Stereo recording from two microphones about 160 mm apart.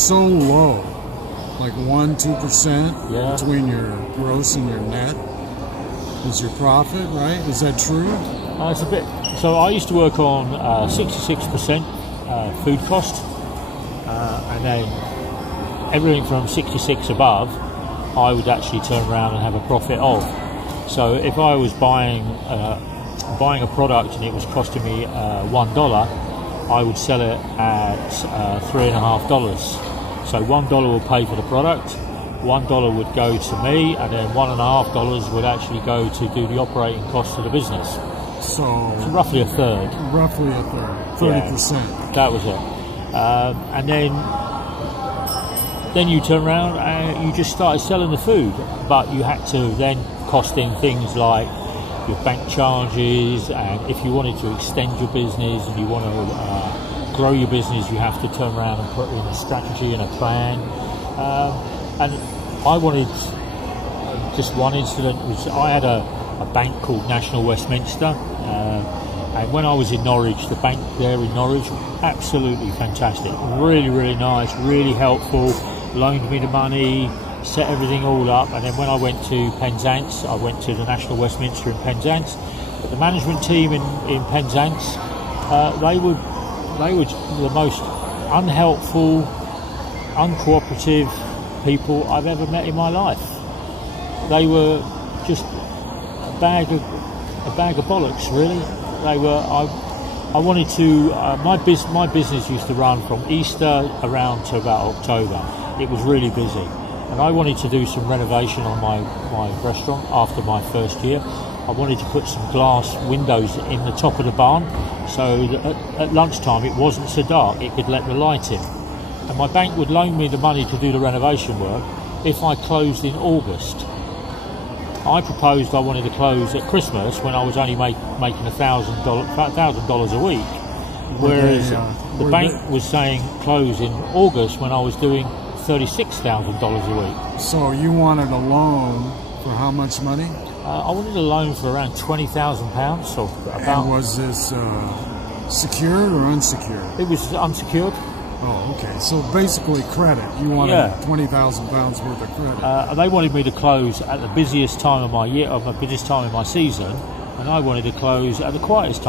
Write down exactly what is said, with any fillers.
So low, like one, two percent yeah. between your gross and your net is your profit, right? Is that true? Uh, it's a bit. So I used to work on uh, sixty-six percent uh, food cost, uh, and then everything from sixty-six above, I would actually turn around and have a profit of. So if I was buying uh, buying a product and it was costing me uh, one dollar, I would sell it at uh, three and a half dollars. So one dollar will pay for the product, one dollar would go to me, and then one and a half dollars would actually go to do the operating costs of the business. So, so roughly a third. Roughly a third, thirty percent. Yeah, that was it. Um, and then, then you turn around and you just started selling the food, but you had to then cost in things like your bank charges, and if you wanted to extend your business and you want to uh, grow your business, you have to turn around and put in a strategy and a plan. Um, and I wanted, just one incident was I had a, a bank called National Westminster, uh, and when I was in Norwich, the bank there in Norwich, absolutely fantastic, really, really nice, really helpful, loaned me the money, set everything all up. And then when I went to Penzance, I went to the National Westminster in Penzance. The management team in, in Penzance, uh, they were they were the most unhelpful, uncooperative people I've ever met in my life. They were just a bag of a bag of bollocks, really. They were. I I wanted to. Uh, my bus my business used to run from Easter around to about October. It was really busy. And I wanted to do some renovation on my, my restaurant after my first year. I wanted to put some glass windows in the top of the barn so that at, at lunchtime it wasn't so dark, it could let the light in. And my bank would loan me the money to do the renovation work if I closed in August. I proposed I wanted to close at Christmas when I was only make, making a thousand dollars a week, whereas yeah, yeah. the bank they... was saying close in August when I was doing thirty-six thousand dollars a week. So you wanted a loan for how much money? Uh, I wanted a loan for around twenty thousand pounds. So about. And was this uh, secured or unsecured? It was unsecured. Oh, okay. So basically credit. You wanted yeah. twenty thousand pounds worth of credit. Uh, they wanted me to close at the busiest time of my year, of the busiest time of my season, and I wanted to close at the quietest time.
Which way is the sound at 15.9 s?
40° left (ahead or behind).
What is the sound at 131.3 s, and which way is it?
Speech, 50° left (ahead or behind).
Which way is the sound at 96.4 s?
50° left (ahead or behind).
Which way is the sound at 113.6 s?
50° left (ahead or behind).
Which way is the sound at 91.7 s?
50° left (ahead or behind).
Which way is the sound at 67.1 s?
55° left (ahead or behind).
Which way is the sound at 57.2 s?
40° left (ahead or behind).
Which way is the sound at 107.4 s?
40° left (ahead or behind).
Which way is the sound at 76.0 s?
65° left (ahead or behind).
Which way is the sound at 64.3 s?
30° left (ahead or behind).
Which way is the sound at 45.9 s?
40° left (ahead or behind).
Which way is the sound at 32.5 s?
50° left (ahead or behind).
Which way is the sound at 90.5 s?
55° left (ahead or behind).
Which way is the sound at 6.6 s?
90° right.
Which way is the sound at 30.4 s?
55° left (ahead or behind).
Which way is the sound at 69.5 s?
50° left (ahead or behind).